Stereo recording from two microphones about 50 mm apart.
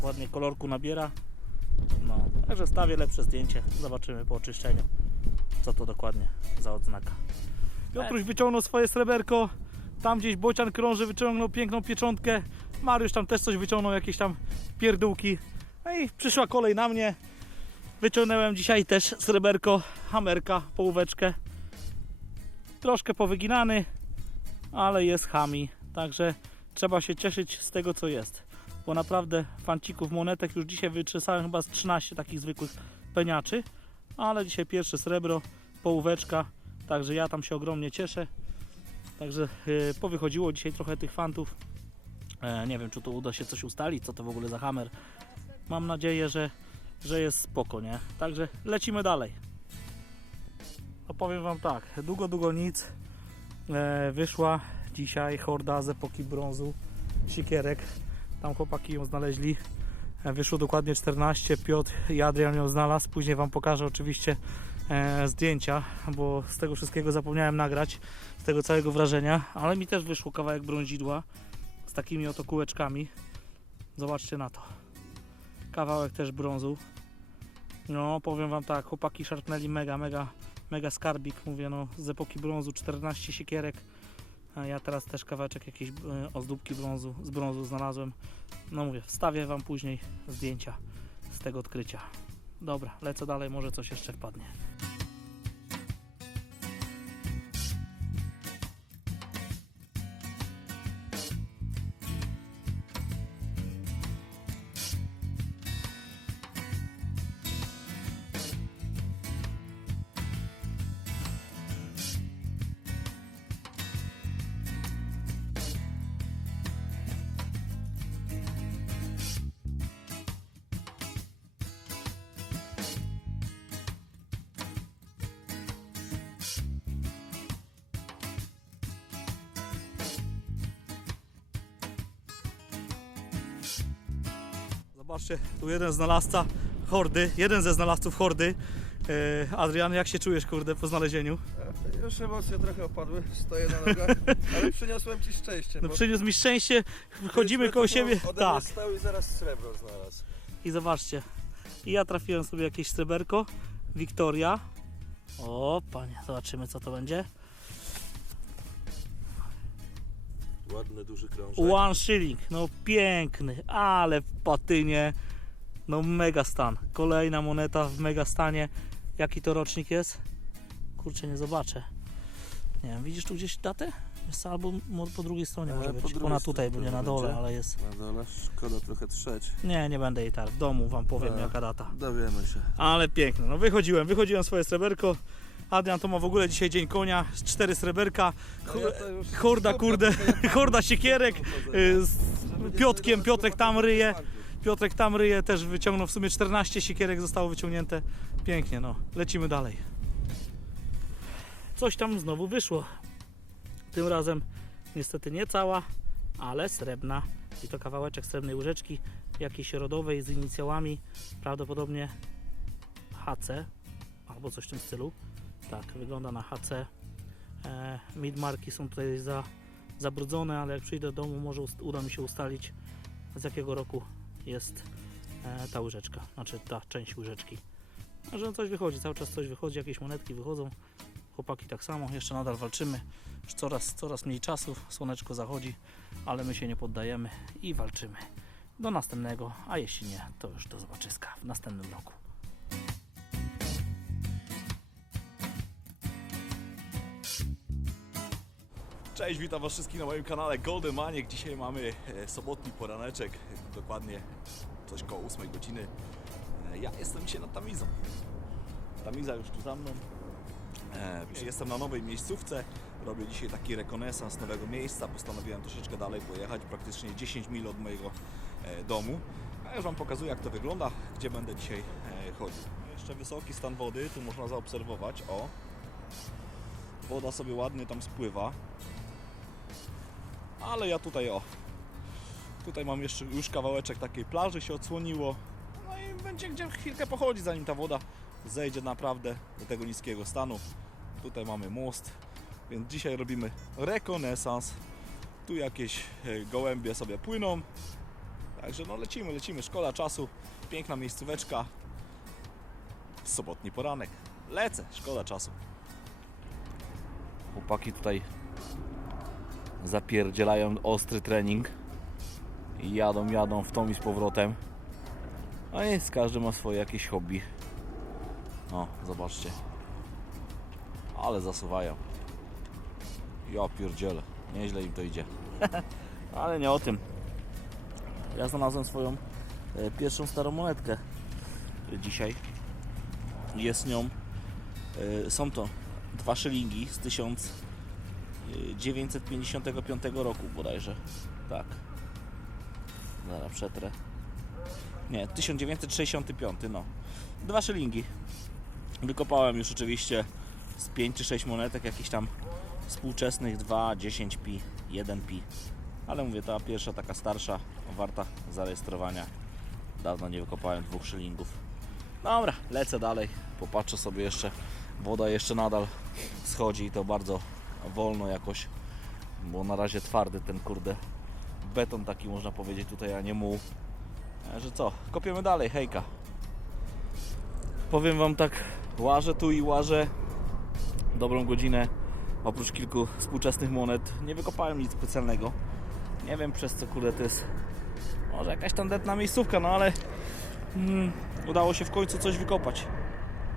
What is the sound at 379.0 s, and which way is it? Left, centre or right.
Speech, right.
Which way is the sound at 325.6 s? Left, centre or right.
Centre.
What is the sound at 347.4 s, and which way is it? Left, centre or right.
Speech, centre.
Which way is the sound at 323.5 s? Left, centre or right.
Centre.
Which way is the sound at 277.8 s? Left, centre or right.
Centre.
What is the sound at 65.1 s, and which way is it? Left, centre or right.
Speech, centre.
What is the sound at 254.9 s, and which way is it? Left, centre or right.
Speech, centre.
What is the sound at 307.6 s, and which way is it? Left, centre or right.
Speech, right.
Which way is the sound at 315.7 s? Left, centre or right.
Right.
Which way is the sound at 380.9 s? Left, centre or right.
Right.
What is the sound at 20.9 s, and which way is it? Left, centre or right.
Speech, right.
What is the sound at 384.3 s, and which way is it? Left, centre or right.
Speech, centre.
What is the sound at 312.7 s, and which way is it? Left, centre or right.
Speech, centre.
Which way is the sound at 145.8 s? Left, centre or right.
Right.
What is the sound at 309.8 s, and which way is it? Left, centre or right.
Speech, right.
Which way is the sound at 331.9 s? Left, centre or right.
Right.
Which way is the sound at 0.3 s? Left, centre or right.
Left.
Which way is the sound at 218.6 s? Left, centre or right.
Right.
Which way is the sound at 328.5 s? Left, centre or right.
Right.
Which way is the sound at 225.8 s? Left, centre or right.
Right.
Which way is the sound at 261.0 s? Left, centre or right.
Centre.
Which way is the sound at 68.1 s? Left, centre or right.
Centre.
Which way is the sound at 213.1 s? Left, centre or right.
Right.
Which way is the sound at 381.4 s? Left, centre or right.
Right.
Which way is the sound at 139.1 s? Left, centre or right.
Centre.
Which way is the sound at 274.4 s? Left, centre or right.
Centre.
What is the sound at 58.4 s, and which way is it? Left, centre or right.
Speech, centre.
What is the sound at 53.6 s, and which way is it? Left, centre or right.
Speech, right.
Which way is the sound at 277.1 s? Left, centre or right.
Centre.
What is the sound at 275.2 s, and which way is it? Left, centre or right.
Speech, centre.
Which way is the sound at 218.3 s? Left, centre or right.
Centre.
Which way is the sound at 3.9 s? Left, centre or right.
Left.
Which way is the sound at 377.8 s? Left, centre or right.
Right.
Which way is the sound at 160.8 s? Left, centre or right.
Left.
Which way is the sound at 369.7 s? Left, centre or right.
Right.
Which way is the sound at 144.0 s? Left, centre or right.
Centre.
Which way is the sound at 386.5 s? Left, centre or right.
Right.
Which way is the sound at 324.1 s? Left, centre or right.
Centre.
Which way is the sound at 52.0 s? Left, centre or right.
Right.